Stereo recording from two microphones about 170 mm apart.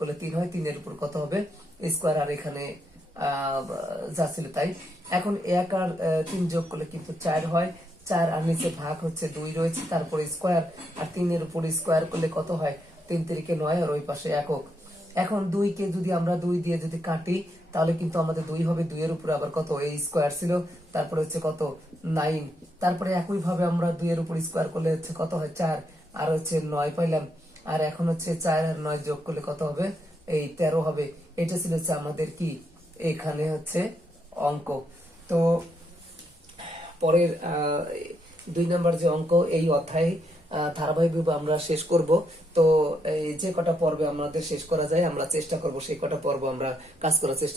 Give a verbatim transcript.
করলে তিন হয়, তিনের উপর কত হবে স্কোয়ার, আর এখানে যা ছিল তাই। এখন এক আর তিন যোগ করলে কিন্তু চার হয়, চার আর নিচে ভাগ হচ্ছে দুই রয়েছে, তারপরে স্কোয়ার, আর তিনের উপর স্কোয়ার করলে কত হয় তিন তিরিকে নয়, আর ওই পাশে একক। এখন দুইকে যদি আমরা দুই দিয়ে যদি কাটি তাহলে কিন্তু আমাদের দুই হবে, দুইয়ের উপরে আবার কত এই স্কোয়ার ছিল, তারপরে হচ্ছে কত নাইন, তারপরে একই ভাবে আমরা দুইয়ের উপর স্কোয়ার করলে হচ্ছে কত হয় চার, আর হচ্ছে নয় পাইলাম, আর এখন হচ্ছে চার আর নয় যোগ করলে কত হবে এই তেরো হবে। এটা ছিল হচ্ছে আমাদের কি এখানে হচ্ছে অঙ্ক। তো পরের দুই নম্বর যে অঙ্ক এই অধ্যায় ধারাবাহিকভাবে আমরা শেষ করব। তো এই যে কটা পর্বে আমাদের শেষ করা যায় আমরা চেষ্টা করব সেই কটা পর্ব আমরা কাজ করার চেষ্টা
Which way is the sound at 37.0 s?
45° right (ahead or behind).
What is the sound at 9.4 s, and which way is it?
A man's voice, 20° right (ahead or behind).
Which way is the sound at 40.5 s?
30° right (ahead or behind).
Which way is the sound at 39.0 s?
35° right (ahead or behind).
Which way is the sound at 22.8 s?
15° right (ahead or behind).